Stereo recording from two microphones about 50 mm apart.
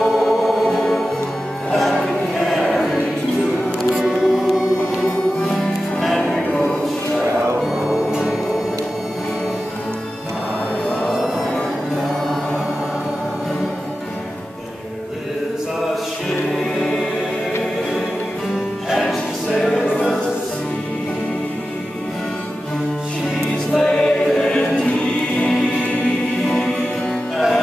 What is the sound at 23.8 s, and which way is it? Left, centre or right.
Choir, centre.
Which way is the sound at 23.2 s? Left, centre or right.
Centre.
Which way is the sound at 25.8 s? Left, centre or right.
Left.